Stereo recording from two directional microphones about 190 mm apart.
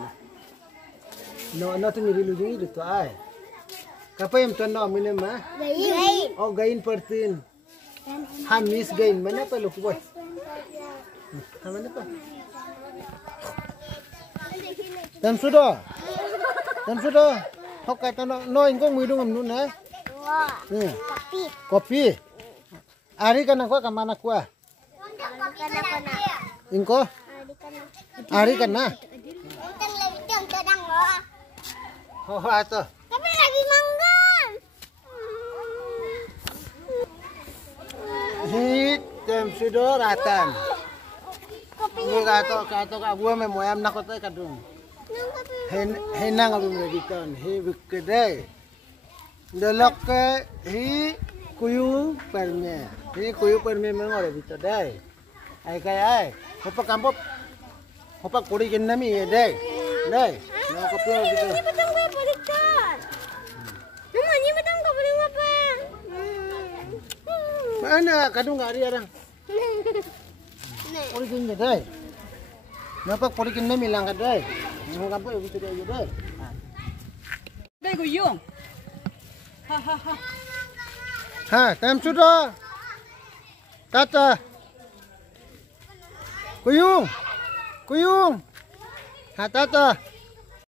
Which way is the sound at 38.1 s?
20° left (ahead or behind).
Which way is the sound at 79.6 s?
50° left (ahead or behind).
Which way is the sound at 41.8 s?
15° left (ahead or behind).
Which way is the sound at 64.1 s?
55° left (ahead or behind).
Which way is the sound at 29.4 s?
25° left (ahead or behind).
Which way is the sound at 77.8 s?
45° left (ahead or behind).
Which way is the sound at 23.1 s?
Centre (ahead or behind).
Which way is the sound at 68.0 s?
10° left (ahead or behind).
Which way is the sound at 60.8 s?
30° left (ahead or behind).